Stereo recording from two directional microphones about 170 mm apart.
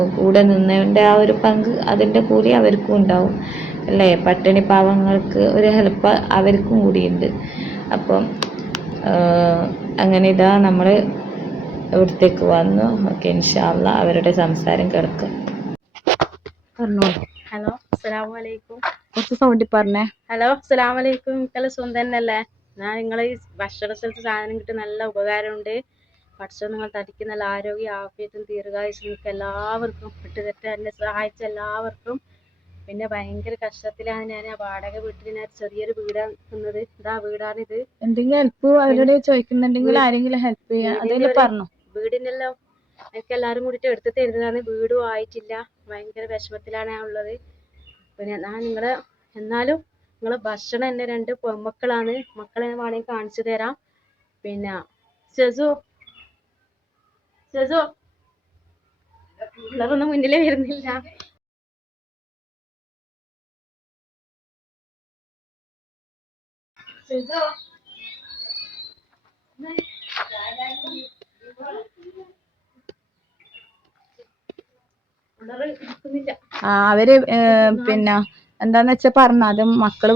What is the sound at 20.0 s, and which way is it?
Speech, 5° right (ahead or behind).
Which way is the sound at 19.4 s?
15° right (ahead or behind).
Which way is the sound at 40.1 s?
15° right (ahead or behind).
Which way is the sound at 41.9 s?
5° right (ahead or behind).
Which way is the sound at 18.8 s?
5° left (ahead or behind).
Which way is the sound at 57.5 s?
5° right (ahead or behind).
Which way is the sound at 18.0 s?
5° right (ahead or behind).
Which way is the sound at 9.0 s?
5° right (ahead or behind).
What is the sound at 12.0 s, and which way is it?
A woman's voice, 10° right (ahead or behind).